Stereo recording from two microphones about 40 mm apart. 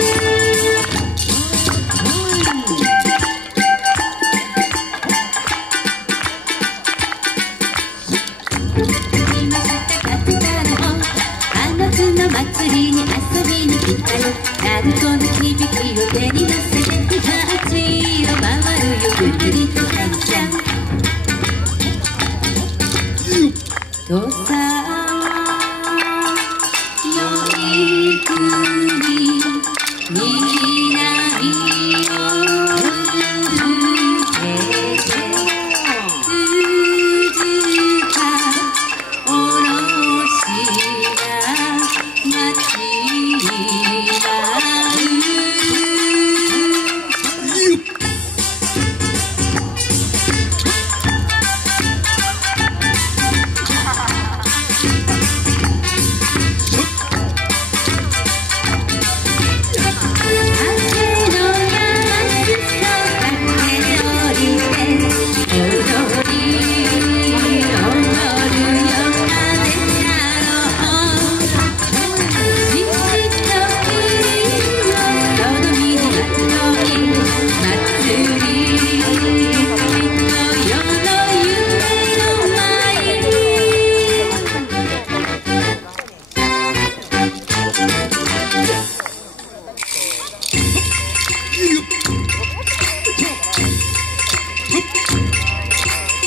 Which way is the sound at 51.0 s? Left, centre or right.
Left.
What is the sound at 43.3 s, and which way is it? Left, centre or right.
Music, centre.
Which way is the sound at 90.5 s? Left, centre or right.
Left.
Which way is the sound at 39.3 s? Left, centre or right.
Left.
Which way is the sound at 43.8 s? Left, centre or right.
Left.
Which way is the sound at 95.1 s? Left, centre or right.
Left.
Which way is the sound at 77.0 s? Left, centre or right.
Left.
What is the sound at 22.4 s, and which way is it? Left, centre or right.
Music, left.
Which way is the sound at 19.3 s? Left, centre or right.
Left.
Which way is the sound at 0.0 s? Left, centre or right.
Left.